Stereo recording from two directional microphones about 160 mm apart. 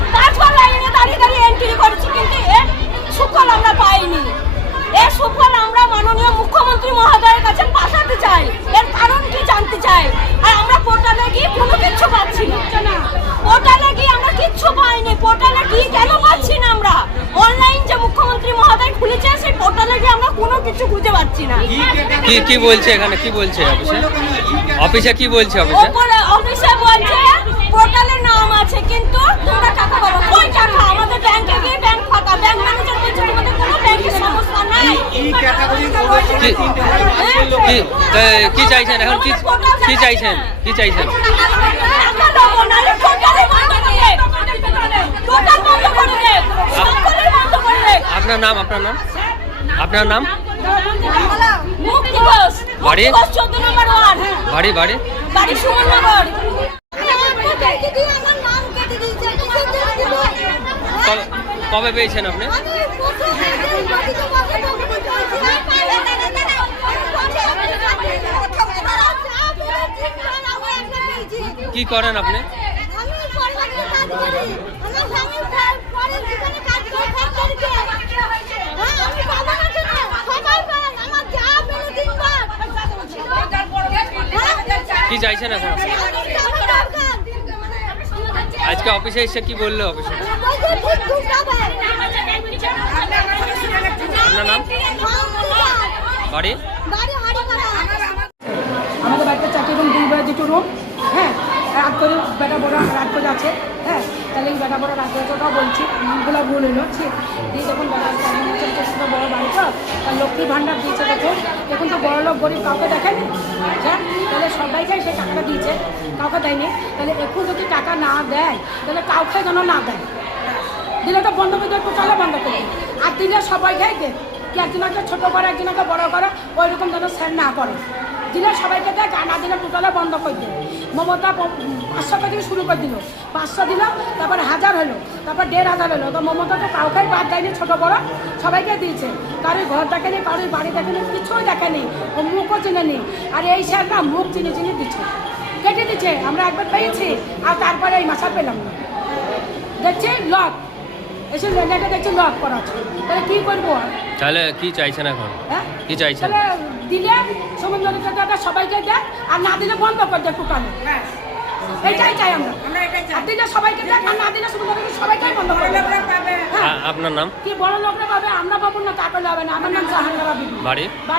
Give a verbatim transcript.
গাছপালা এনে দাঁড়িয়ে দাঁড়িয়ে এন্ট্রি করেছি, কিন্তু এর সুফল আমরা পাইনি। এর সুফল আমরা মাননীয় মুখ্যমন্ত্রী মহোদয়ের কাছে পাঠাতে চাই, এর কারণ কি জানতে চাই। আর আমরা পোর্টালে গিয়ে কোনো কিছু পাচ্ছি না, পোর্টালে গিয়ে আমরা কিচ্ছু পাইনি। পোর্টালে গিয়ে কেন পাচ্ছি না আমরা? অনলাইন যে মুখ্যমন্ত্রী মহোদয় খুলেছে সেই পোর্টালে গিয়ে আমরা কোনো কিছু খুঁজে পাচ্ছি না। কি কি বলছে এখানে, কি বলছে অফিসে? অফিসে কি বলছে? অফিসে অফিসে বলছে পোর্টালে নাম আছে, কিন্তু তোমরা টাকা পাবো। কই টাকা? আমাদের ব্যাংকে গিয়ে ব্যাংক ফাঁকা, ব্যাংক ম্যানেজার বলছে তোমাদের কোনো ব্যাংকের সমস্যা নাই। কি চাইছেন এখন? কি কি চাইছেন? কি চাইছেন? টাকা দেবো না, টোটালি বন্ধ করে দে, টোটাল বন্ধ করে দে, সকলেই বন্ধ করে দে। আপনার নাম? আপনার নাম? আপনার নাম? মুক্তি ঘোষ। বাড়ি? চোদ্দ নম্বর ওয়ার্ড। বাড়ি? বাড়ি বাড়ি সুমননগর। কবে পেয়েছেন আপনি? কি করেন আপনি? কি চাইছেন এখন? আজকে অফিসে এসে কি বললো অফিসে? আপনার নাম? বাড়ি? আমাদের বাড়িতে চারটে রুম, দুই বেলা দুটো রুম। হ্যাঁ, রাত করে বেটা বড় রাত করে আছে। হ্যাঁ, তাহলে এই বেটা বড় রাত করে ওটাও বলছি, এগুলো ভুল হলো। ঠিক দিয়ে যখন বেটা চেষ্টা বড় বাড়ি তো তার লক্ষ্মী ভাণ্ডার দিয়েছে, দেখুন এখন তো বড় লোক গরিব কাউকে দেখেনি। হ্যাঁ, তাহলে সবাই চাই সেই টাকাটা দিয়েছে, কাউকে দেয়নি। তাহলে এখন যদি টাকা না দেয় তাহলে কাউকে যেন না দেয়, দিলে তো বন্ধ করে একটু চলে বন্ধ করে, আর দিলে সবাই খাই দেয়। কি একজনকে ছোটো করে একজনকে বড়ো করে ওই রকম যেন সেন্ড না করে, দিলে সবাইকে দেয়, না দিলে টোটালে বন্ধ করে দেয়। মমতা পাঁচশো থেকে শুরু করে দিল, পাঁচশো দিল, তারপর হাজার হলো, তারপর দেড় হাজার হলো। তো মমতা তো কাউকেই বাদ দেয়নি, ছোটো বড়ো সবাইকে দিয়েছে। কারোর ঘর দেখেনি, কারোর বাড়ি দেখেনি, কিছুই দেখেনি, ও মুখও চিনেনি। আর এই স্যার না মুখ চিনে চিনে দিচ্ছে, কেটে দিচ্ছে। আমরা একবার পেয়েছি আর তারপরে এই মাসা পেলাম না, দেখছি লক এসে নেটে দেখছি লক করা আছে। তাহলে কী করবো? তাহলে কি চাইছেন এখন? হ্যাঁ, কি চাইছেন? তাহলে দিলে সমুদ্রের টাকা সবাইকে দেয়, আর না দিলে বন্ধ করে দেয় টোটালে। এটাই চাই আমরা, আর দিলে সবাইকে দেয়, আর না দিলে সমুদ্রের সবাইকেই বন্ধ করে দেয়। আপনার নাম? কি বড় লোকরা পাবে, আমরা পাবো না, তারপরে হবে না। আমার নাম জাহাঙ্গীর বিবি। বাড়ি?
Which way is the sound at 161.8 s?
20° left (ahead or behind).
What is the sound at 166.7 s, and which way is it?
A man's voice, centre (ahead or behind).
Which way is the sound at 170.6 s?
Centre (ahead or behind).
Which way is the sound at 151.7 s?
25° left (ahead or behind).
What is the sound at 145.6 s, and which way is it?
A woman's voice, 20° left (ahead or behind).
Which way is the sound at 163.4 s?
25° left (ahead or behind).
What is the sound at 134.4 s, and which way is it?
A woman's voice, 25° left (ahead or behind).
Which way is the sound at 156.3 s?
15° left (ahead or behind).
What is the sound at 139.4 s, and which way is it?
A woman's voice, 25° left (ahead or behind).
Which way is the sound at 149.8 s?
25° left (ahead or behind).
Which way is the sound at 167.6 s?
25° left (ahead or behind).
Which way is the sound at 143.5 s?
25° left (ahead or behind).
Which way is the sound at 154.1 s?
Centre (ahead or behind).